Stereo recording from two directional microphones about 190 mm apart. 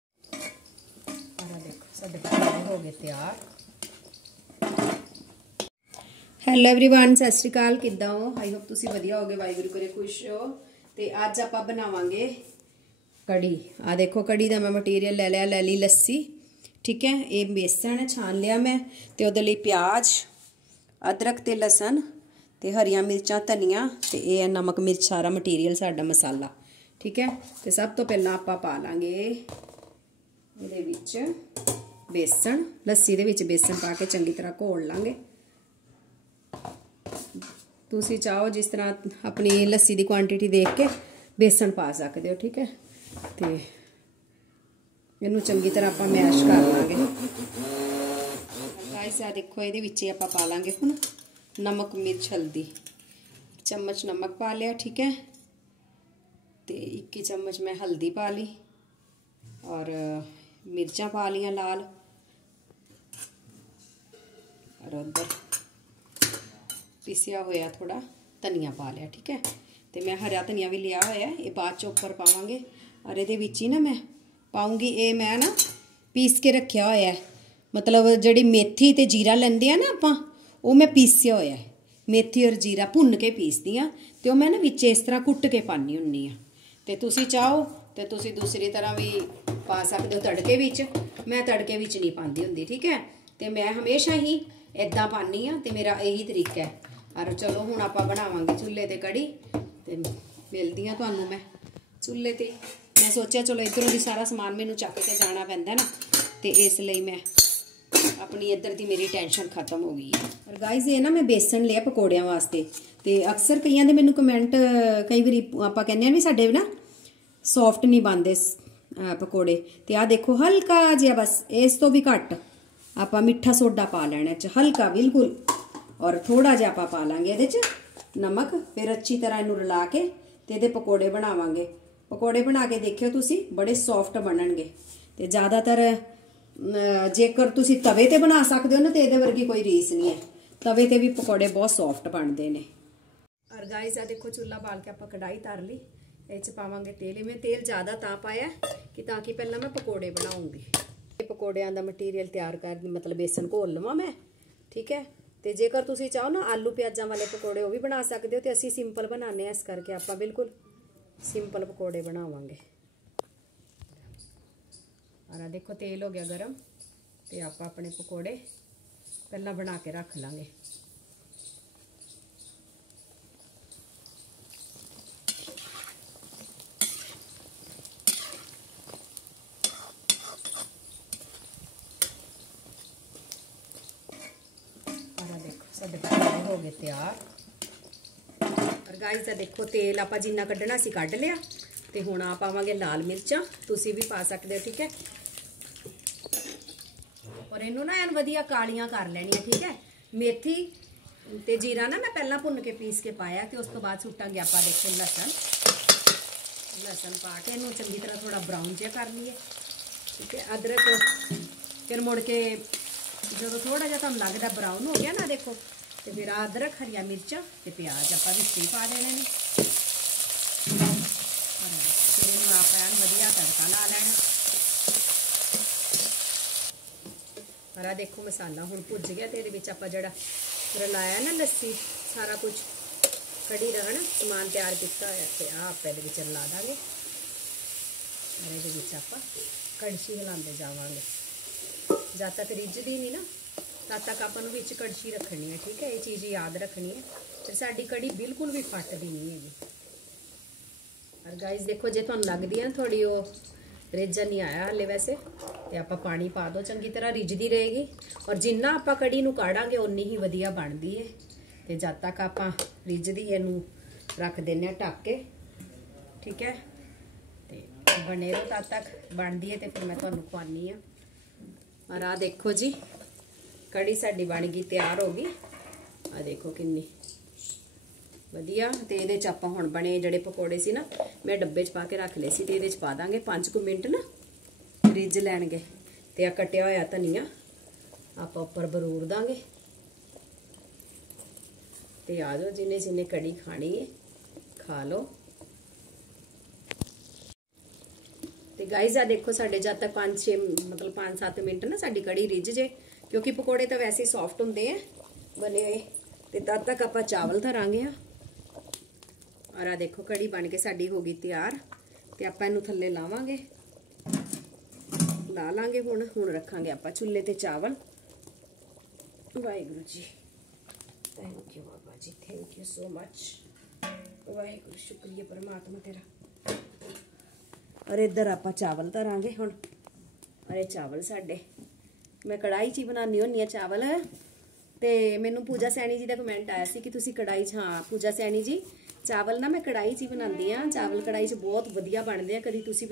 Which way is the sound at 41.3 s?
65° right (ahead or behind).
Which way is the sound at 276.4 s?
65° right (ahead or behind).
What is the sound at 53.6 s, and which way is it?
A woman's voice, 50° right (ahead or behind).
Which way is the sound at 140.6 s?
30° left (ahead or behind).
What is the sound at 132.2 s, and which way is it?
Speech, 30° left (ahead or behind).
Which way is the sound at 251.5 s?
70° right (ahead or behind).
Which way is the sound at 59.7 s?
40° right (ahead or behind).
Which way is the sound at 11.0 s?
60° right (ahead or behind).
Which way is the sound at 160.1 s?
40° right (ahead or behind).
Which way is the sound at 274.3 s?
65° right (ahead or behind).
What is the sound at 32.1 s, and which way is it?
Speech, 65° right (ahead or behind).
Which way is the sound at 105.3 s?
40° right (ahead or behind).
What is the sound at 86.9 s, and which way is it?
A woman's voice, 40° right (ahead or behind).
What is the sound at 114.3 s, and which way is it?
Speech, 30° left (ahead or behind).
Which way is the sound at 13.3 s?
60° right (ahead or behind).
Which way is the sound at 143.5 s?
60° right (ahead or behind).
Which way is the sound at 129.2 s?
30° left (ahead or behind).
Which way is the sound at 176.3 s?
25° right (ahead or behind).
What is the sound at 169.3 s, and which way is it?
Speech, 60° right (ahead or behind).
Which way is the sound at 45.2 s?
60° right (ahead or behind).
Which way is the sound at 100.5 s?
65° right (ahead or behind).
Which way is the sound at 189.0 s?
65° right (ahead or behind).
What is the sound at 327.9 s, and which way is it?
Speech, 60° right (ahead or behind).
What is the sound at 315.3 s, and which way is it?
Speech, 65° right (ahead or behind).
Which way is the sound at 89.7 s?
65° right (ahead or behind).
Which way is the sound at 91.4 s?
65° right (ahead or behind).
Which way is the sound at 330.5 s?
65° right (ahead or behind).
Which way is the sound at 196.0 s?
35° right (ahead or behind).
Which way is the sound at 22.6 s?
30° right (ahead or behind).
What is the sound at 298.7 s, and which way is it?
A woman's voice, 70° right (ahead or behind).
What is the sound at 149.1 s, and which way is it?
A woman's voice, 75° right (ahead or behind).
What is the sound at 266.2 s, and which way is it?
A woman's voice, 70° right (ahead or behind).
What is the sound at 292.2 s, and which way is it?
A woman's voice, 65° right (ahead or behind).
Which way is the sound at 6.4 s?
40° right (ahead or behind).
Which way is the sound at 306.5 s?
65° right (ahead or behind).